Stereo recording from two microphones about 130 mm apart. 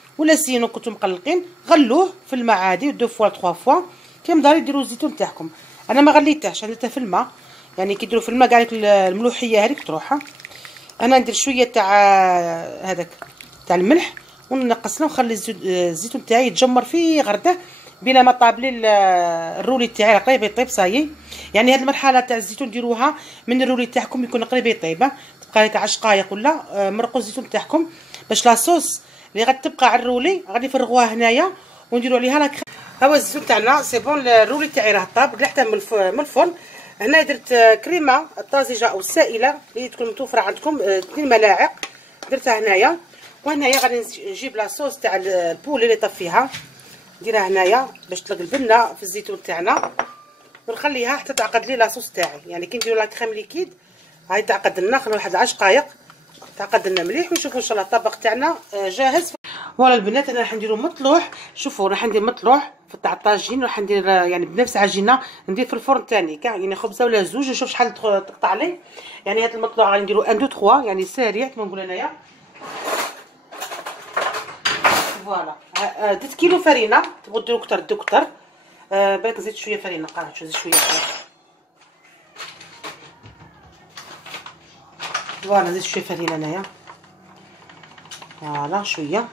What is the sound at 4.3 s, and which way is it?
A woman's voice, 5° left (ahead or behind).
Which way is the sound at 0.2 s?
5° right (ahead or behind).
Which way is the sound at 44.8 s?
10° right (ahead or behind).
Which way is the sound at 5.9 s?
5° left (ahead or behind).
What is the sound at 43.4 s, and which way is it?
A man's voice, centre (ahead or behind).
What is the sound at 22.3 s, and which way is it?
A woman's voice, 10° right (ahead or behind).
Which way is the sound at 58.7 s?
Centre (ahead or behind).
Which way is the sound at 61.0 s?
55° right (ahead or behind).